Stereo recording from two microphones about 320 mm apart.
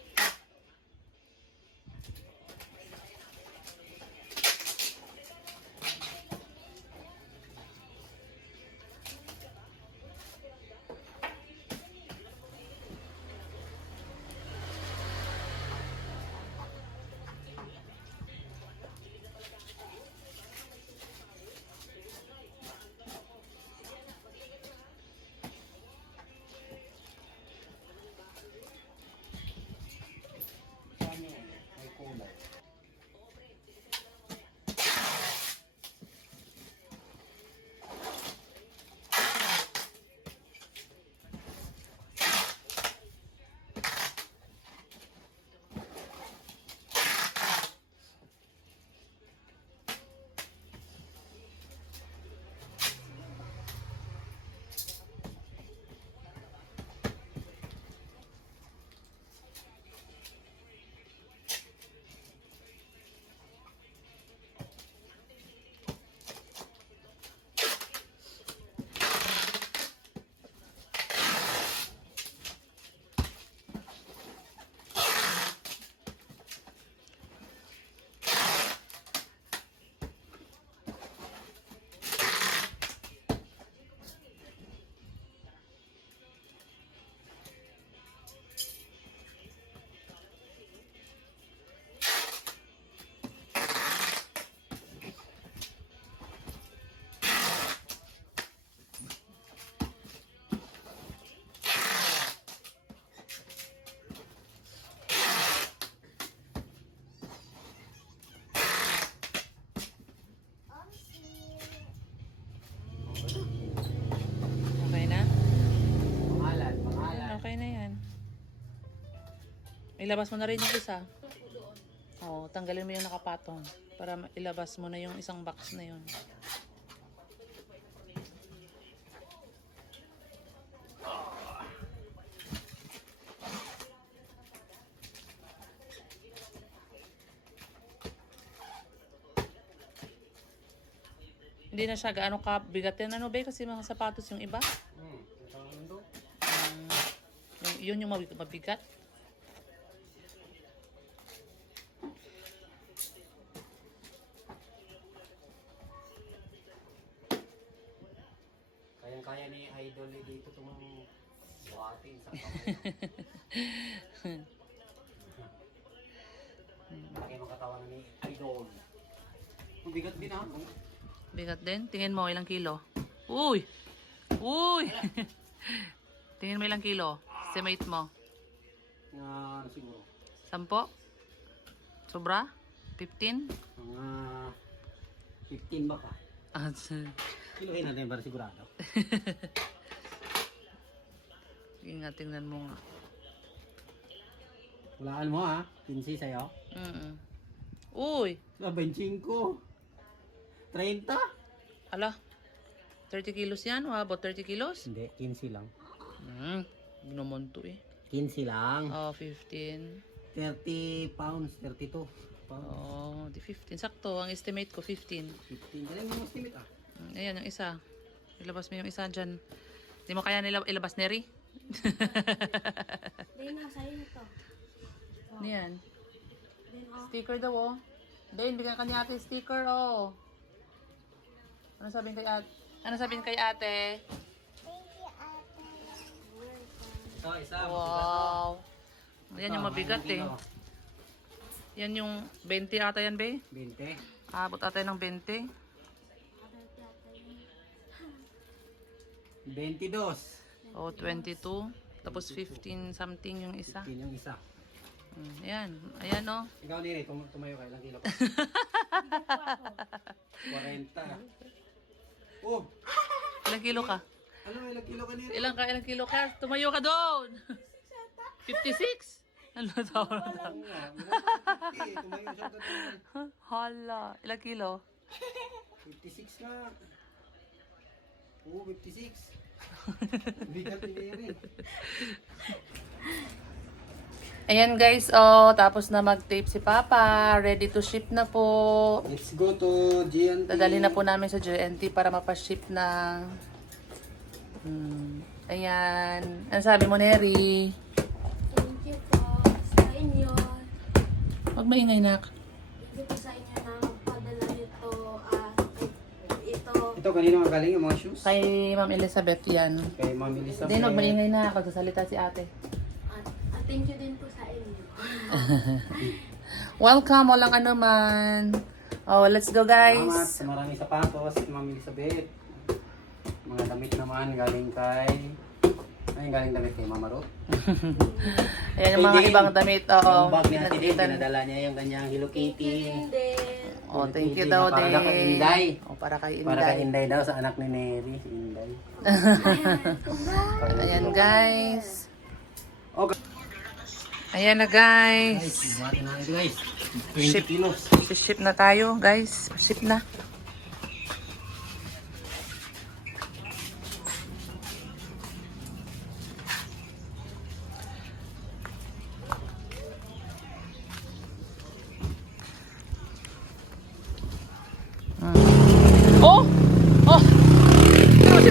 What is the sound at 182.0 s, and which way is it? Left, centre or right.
Speech, centre.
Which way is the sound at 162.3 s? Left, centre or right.
Centre.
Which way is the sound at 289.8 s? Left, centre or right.
Centre.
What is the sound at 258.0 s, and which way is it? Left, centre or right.
Speech, centre.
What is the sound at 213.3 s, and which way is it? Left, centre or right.
Speech, centre.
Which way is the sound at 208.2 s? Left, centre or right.
Centre.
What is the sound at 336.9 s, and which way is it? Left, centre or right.
Speech, centre.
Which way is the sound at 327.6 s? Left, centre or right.
Centre.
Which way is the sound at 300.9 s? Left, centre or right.
Centre.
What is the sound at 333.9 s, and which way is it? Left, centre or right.
Speech, centre.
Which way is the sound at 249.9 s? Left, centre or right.
Centre.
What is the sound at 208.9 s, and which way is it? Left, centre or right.
Speech, centre.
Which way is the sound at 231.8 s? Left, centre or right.
Centre.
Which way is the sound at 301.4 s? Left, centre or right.
Centre.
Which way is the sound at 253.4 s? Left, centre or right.
Centre.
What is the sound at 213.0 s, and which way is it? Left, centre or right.
Speech, centre.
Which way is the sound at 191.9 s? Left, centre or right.
Centre.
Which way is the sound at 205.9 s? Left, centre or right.
Centre.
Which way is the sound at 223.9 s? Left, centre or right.
Centre.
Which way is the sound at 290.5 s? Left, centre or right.
Centre.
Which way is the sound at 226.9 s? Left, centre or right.
Centre.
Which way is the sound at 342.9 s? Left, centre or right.
Centre.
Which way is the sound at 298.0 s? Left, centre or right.
Centre.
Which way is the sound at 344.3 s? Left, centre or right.
Centre.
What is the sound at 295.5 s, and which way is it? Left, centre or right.
Speech, centre.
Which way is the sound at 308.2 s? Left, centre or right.
Centre.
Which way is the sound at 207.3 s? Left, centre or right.
Centre.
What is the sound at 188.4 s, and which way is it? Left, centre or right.
Speech, centre.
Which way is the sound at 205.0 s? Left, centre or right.
Centre.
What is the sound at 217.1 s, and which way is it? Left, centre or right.
Speech, centre.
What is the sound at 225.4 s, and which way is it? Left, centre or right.
Speech, centre.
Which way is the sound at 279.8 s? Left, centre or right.
Centre.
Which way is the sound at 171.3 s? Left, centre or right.
Centre.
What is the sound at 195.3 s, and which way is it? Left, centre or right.
Speech, centre.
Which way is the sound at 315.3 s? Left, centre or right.
Centre.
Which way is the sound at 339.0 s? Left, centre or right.
Centre.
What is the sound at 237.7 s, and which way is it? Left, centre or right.
Speech, centre.